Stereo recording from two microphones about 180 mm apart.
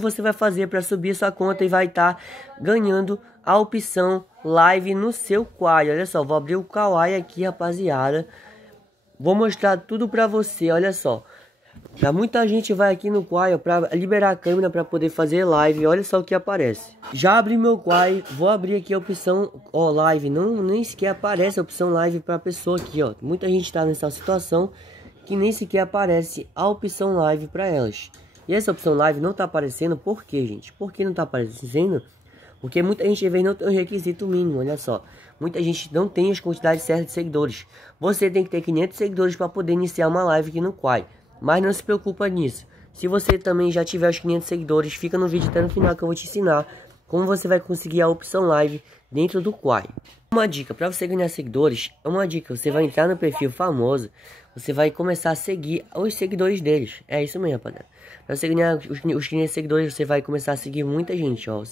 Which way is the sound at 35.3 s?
Centre (ahead or behind).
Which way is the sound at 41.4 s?
Centre (ahead or behind).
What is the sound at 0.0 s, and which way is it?
Speech, centre (ahead or behind).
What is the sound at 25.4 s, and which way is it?
Speech, 20° right (ahead or behind).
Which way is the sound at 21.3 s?
30° right (ahead or behind).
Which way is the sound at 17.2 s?
15° right (ahead or behind).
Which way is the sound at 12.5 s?
5° right (ahead or behind).